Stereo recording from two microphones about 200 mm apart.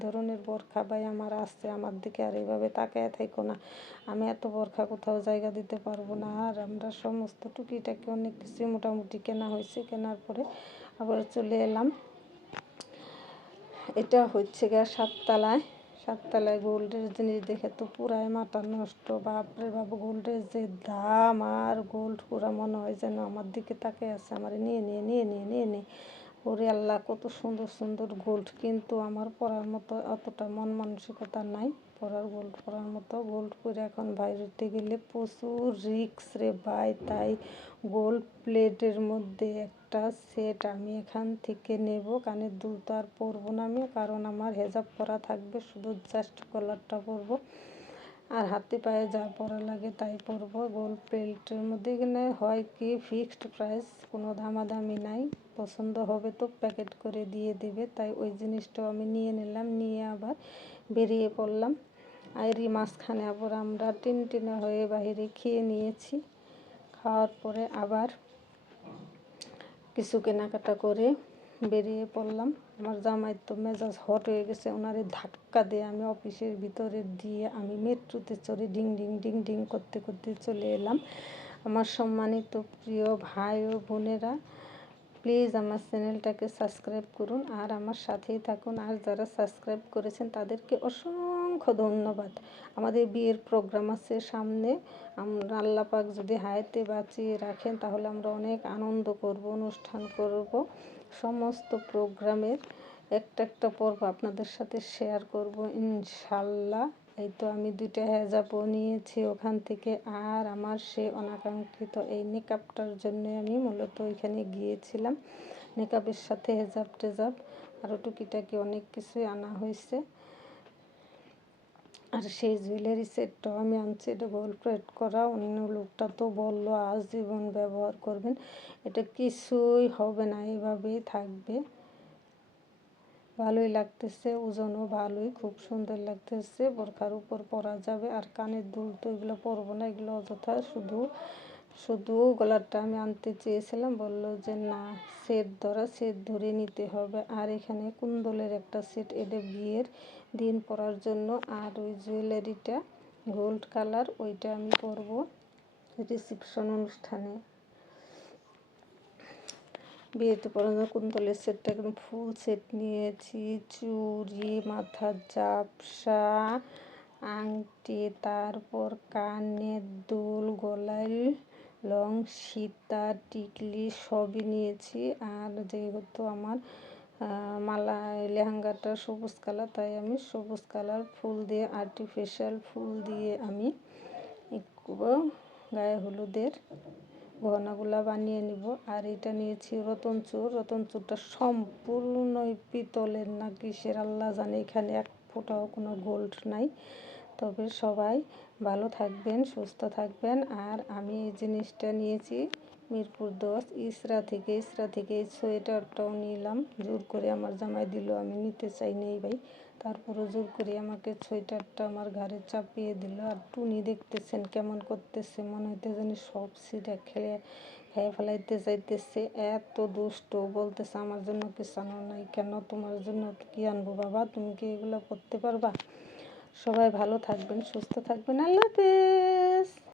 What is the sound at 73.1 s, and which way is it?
Speech, centre (ahead or behind).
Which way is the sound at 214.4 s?
20° left (ahead or behind).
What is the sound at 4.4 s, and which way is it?
Speech, 20° left (ahead or behind).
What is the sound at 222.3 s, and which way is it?
Speech, 5° left (ahead or behind).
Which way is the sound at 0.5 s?
5° left (ahead or behind).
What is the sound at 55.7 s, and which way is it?
Speech, 15° left (ahead or behind).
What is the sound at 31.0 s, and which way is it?
Speech, 15° left (ahead or behind).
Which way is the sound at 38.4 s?
Centre (ahead or behind).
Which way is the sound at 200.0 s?
5° left (ahead or behind).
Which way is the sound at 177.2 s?
5° left (ahead or behind).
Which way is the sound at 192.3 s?
5° left (ahead or behind).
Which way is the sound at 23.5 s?
Centre (ahead or behind).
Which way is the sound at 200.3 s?
15° left (ahead or behind).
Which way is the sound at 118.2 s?
45° left (ahead or behind).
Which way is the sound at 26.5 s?
25° left (ahead or behind).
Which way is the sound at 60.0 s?
5° left (ahead or behind).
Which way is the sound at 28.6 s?
40° left (ahead or behind).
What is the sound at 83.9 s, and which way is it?
Speech, 15° left (ahead or behind).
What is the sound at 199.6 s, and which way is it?
Speech, 20° left (ahead or behind).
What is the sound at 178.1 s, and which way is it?
Speech, centre (ahead or behind).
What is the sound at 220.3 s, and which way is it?
Speech, 15° left (ahead or behind).